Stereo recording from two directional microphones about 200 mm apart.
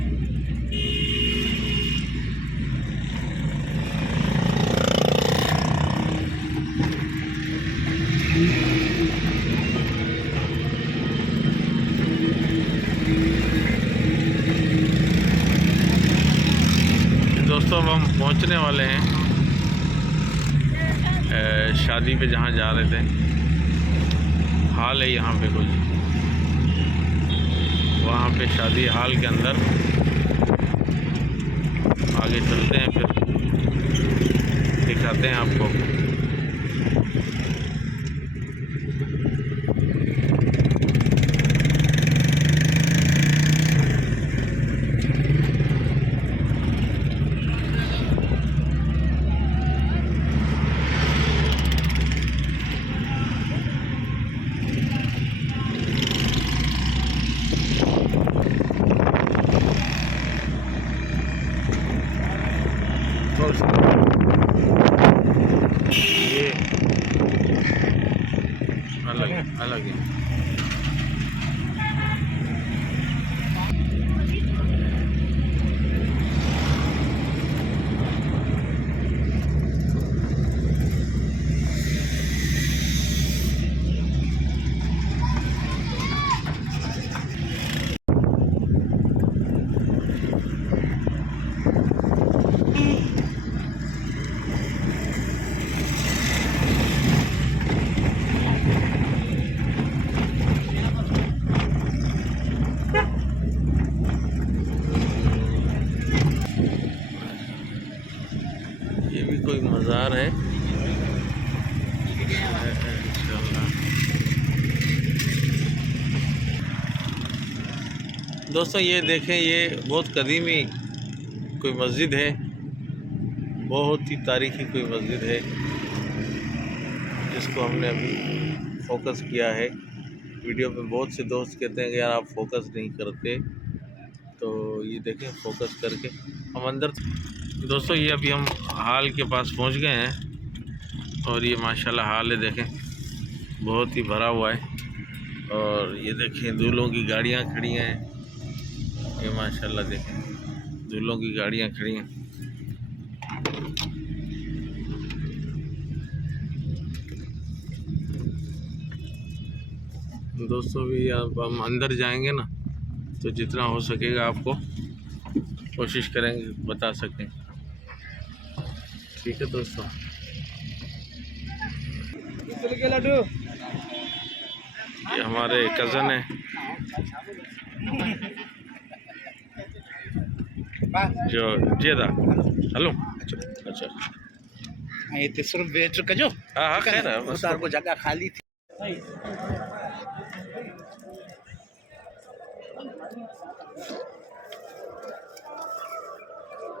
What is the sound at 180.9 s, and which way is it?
Speech, 5° left (ahead or behind).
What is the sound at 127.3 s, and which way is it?
Speech, centre (ahead or behind).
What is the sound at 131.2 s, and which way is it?
Speech, 5° left (ahead or behind).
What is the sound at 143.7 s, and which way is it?
Speech, 5° right (ahead or behind).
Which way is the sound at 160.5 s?
5° left (ahead or behind).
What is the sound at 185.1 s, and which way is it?
Speech, 45° left (ahead or behind).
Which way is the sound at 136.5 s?
5° left (ahead or behind).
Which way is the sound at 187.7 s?
20° left (ahead or behind).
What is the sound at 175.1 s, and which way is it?
Speech, 5° left (ahead or behind).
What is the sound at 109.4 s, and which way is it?
Speech, 5° left (ahead or behind).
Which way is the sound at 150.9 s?
Centre (ahead or behind).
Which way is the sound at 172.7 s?
35° right (ahead or behind).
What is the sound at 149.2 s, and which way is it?
Speech, 5° left (ahead or behind).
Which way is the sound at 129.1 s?
5° left (ahead or behind).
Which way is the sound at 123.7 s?
Centre (ahead or behind).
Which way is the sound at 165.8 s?
Centre (ahead or behind).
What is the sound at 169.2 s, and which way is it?
Speech, centre (ahead or behind).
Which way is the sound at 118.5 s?
Centre (ahead or behind).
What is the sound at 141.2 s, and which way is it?
Speech, 5° left (ahead or behind).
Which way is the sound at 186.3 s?
Centre (ahead or behind).